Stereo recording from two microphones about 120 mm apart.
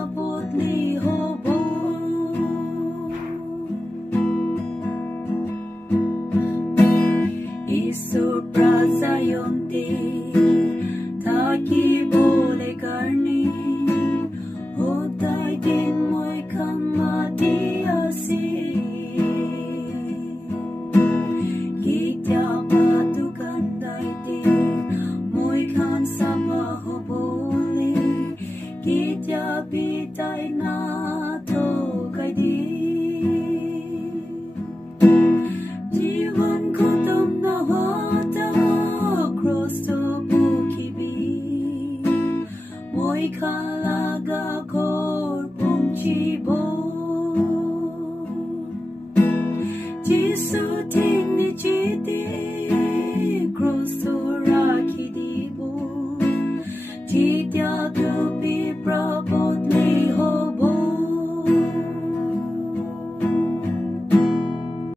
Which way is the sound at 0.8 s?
15° left (ahead or behind).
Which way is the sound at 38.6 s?
15° left (ahead or behind).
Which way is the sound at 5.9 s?
15° left (ahead or behind).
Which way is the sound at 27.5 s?
15° left (ahead or behind).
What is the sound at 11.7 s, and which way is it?
Music, 15° left (ahead or behind).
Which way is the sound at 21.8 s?
15° left (ahead or behind).